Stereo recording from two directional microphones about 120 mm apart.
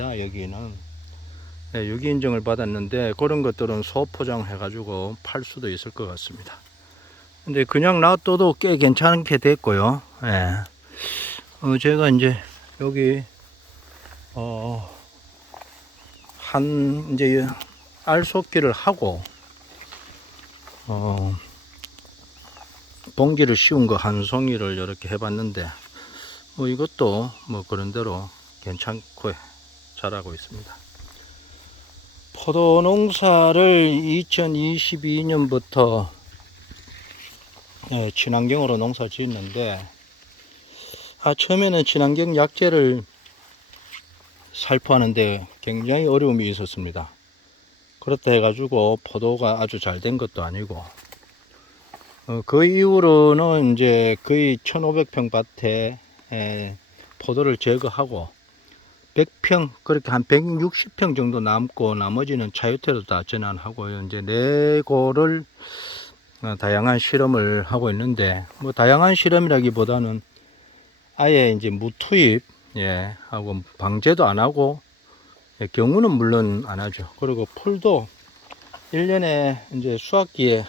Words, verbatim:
여기는 네, 유기 인증을 받았는데 그런 것들은 소포장 해가지고 팔 수도 있을 것 같습니다. 근데 그냥 놔둬도 꽤 괜찮게 됐고요. 네. 어, 제가 이제 여기 어, 한 이제 알속기를 하고 어, 봉기를 씌운 거 한 송이를 이렇게 해봤는데 뭐 이것도 뭐 그런대로 괜찮고 잘하고 있습니다. 포도 농사를 이천이십이 년부터 네, 친환경으로 농사 짓는데 아, 처음에는 친환경 약재를 살포하는데 굉장히 어려움이 있었습니다. 그렇다 해가지고 포도가 아주 잘 된 것도 아니고 어, 그 이후로는 이제 거의 천오백 평 밭에 에, 포도를 제거하고 백 평 그렇게 한 백육십 평 정도 남고 나머지는 차유태로 다 전환하고 이제 네 고를 어, 다양한 실험을 하고 있는데 뭐 다양한 실험이라기보다는 아예 이제 무투입 예, 하고 방제도 안 하고 예, 경우는 물론 안 하죠. 그리고 풀도 일 년에 이제 수확기에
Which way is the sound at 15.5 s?
5° right (ahead or behind).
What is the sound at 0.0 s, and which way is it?
Speech, 90° left.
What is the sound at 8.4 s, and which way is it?
Speech, 45° left (ahead or behind).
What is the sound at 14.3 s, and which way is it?
Speech, centre (ahead or behind).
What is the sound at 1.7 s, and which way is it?
Speech, 25° left (ahead or behind).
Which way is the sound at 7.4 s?
15° left (ahead or behind).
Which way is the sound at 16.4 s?
20° left (ahead or behind).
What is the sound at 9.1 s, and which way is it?
Speech, 20° left (ahead or behind).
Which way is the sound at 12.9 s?
20° right (ahead or behind).